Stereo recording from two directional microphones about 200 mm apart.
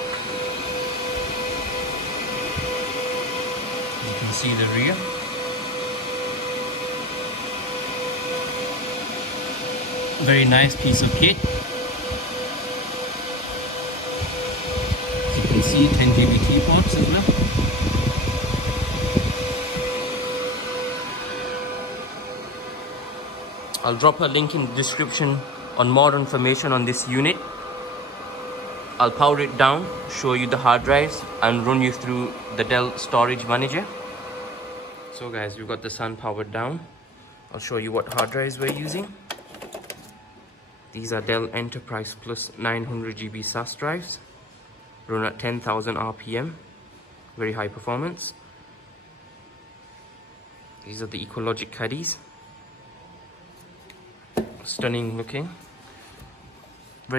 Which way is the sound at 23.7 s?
20° left (ahead or behind).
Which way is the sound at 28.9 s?
Centre (ahead or behind).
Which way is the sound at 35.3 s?
5° left (ahead or behind).